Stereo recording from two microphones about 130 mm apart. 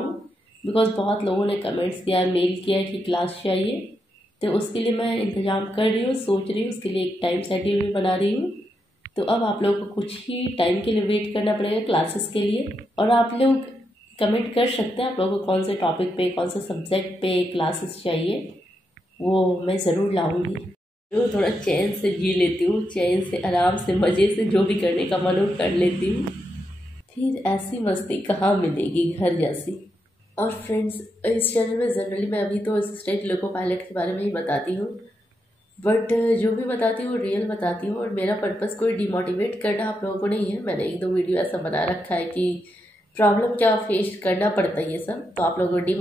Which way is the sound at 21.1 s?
5° left (ahead or behind).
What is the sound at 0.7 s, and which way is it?
Speech, 45° left (ahead or behind).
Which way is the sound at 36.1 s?
10° left (ahead or behind).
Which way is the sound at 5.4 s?
40° left (ahead or behind).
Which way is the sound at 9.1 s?
45° left (ahead or behind).